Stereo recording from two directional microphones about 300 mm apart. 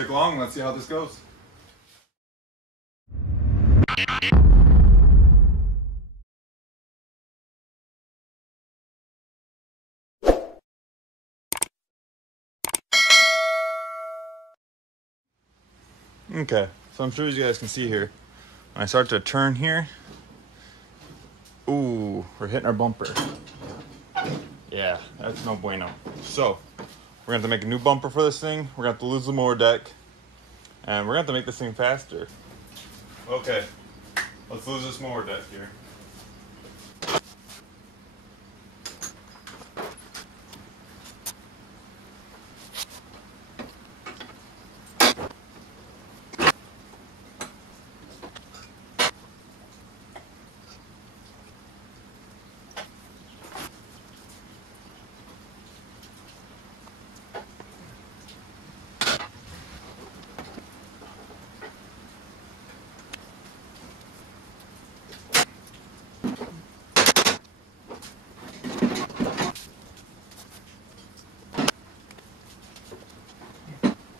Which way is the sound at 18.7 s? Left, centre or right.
Centre.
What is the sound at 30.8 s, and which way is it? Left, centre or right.
Speech, centre.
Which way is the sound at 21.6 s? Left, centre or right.
Centre.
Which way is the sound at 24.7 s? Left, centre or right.
Centre.